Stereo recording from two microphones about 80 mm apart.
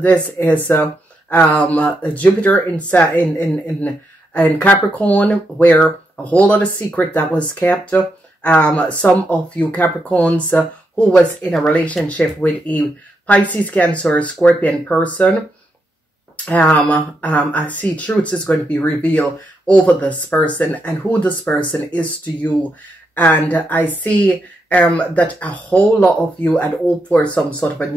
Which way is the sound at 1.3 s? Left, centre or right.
Centre.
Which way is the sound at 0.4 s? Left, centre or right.
Left.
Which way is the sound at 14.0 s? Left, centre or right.
Centre.